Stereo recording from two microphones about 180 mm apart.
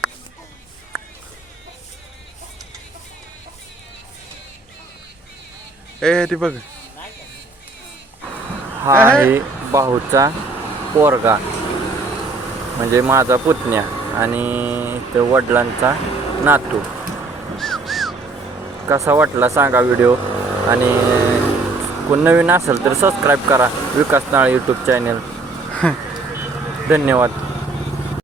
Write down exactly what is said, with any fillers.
ए ते बघ, हा आहे भाऊचा पोरगा म्हणजे माझा पुतण्या आणि तो वडिलांचा नातू. कसा वाटला सांगा व्हिडिओ, आणि कोण नवीन असेल तर सबस्क्राईब करा विकास नाळे यूट्यूब चॅनल. धन्यवाद.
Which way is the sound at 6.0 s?
5° left (ahead or behind).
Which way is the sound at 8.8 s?
15° right (ahead or behind).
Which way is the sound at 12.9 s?
15° right (ahead or behind).